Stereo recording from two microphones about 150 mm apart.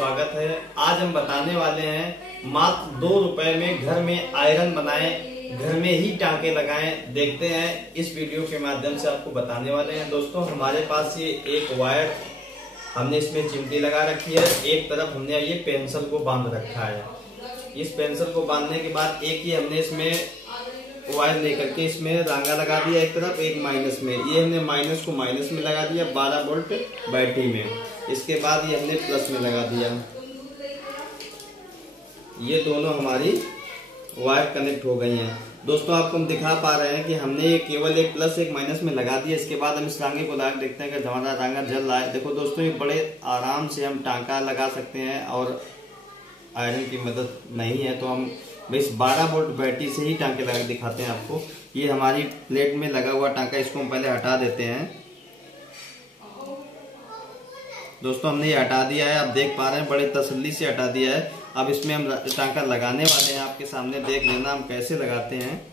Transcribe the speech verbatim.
स्वागत है। आज हम बताने वाले हैं मात्र दो रुपए में घर में आयरन बनाएं, घर में ही टांके लगाएं। देखते हैं इस वीडियो के माध्यम से आपको बताने वाले हैं। दोस्तों हमारे पास ये एक वायर हमने इसमें चिमटी लगा रखी है, एक तरफ हमने ये पेंसिल को बांध रखा है। इस पेंसिल को बांधने के बाद एक ही हमने इसमें वायर लेकर के इसमें रांगा लगा दिया एक तरफ, एक माइनस में। ये हमने माइनस को माइनस में लगा दिया बारह वोल्ट बैटरी में। इसके बाद ये हमने प्लस में लगा दिया। ये दोनों हमारी वायर कनेक्ट हो गई हैं। दोस्तों आपको हम दिखा पा रहे हैं कि हमने ये केवल एक प्लस एक माइनस में लगा दिया। इसके बाद हम इस रांगे को लगा देखते हैं कि हमारा रांगा जल रहा है। देखो दोस्तों ये बड़े आराम से हम टांका लगा सकते हैं और आयरन की मदद नहीं है तो हम इस बारह वोल्ट बैटरी से ही टांके लगा दिखाते हैं आपको। ये हमारी प्लेट में लगा हुआ टांका, इसको हम पहले हटा देते हैं। दोस्तों हमने ये हटा दिया है, आप देख पा रहे हैं बड़े तसल्ली से हटा दिया है। अब इसमें हम टांका लगाने वाले हैं, आपके सामने देख लेना हम कैसे लगाते हैं।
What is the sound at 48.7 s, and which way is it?
A man's voice, 10° right (ahead or behind).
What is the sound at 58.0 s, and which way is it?
Speech, 5° right (ahead or behind).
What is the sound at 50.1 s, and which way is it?
Speech, 5° right (ahead or behind).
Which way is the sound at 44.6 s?
5° right (ahead or behind).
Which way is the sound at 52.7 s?
10° right (ahead or behind).